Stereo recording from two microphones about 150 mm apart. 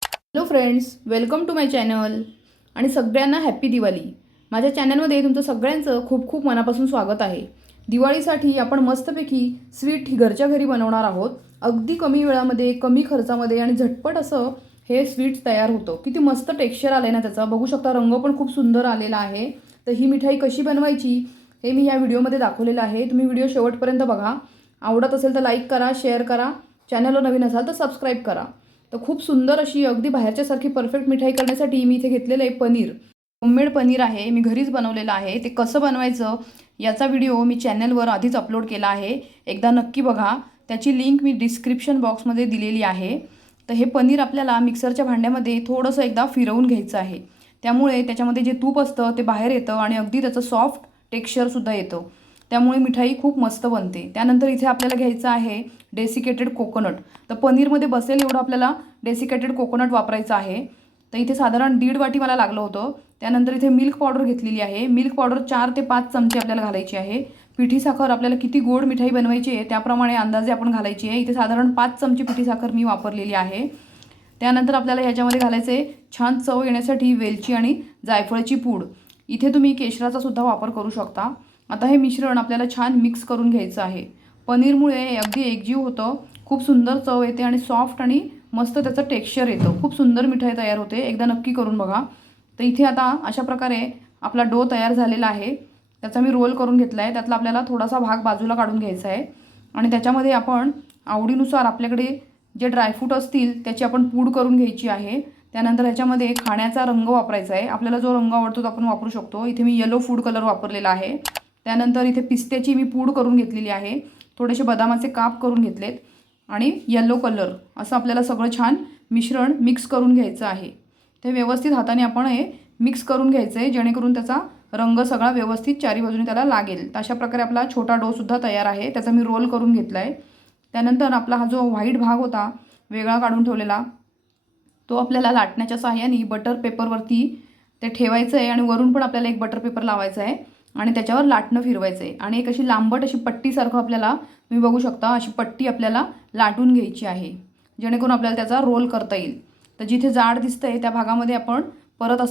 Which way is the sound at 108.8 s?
10° left (ahead or behind).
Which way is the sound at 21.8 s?
20° right (ahead or behind).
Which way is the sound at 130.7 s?
10° left (ahead or behind).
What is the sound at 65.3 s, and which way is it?
Speech, 10° left (ahead or behind).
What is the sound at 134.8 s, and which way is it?
A woman's voice, 5° left (ahead or behind).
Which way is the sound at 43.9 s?
Centre (ahead or behind).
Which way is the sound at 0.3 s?
25° right (ahead or behind).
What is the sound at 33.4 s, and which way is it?
Speech, centre (ahead or behind).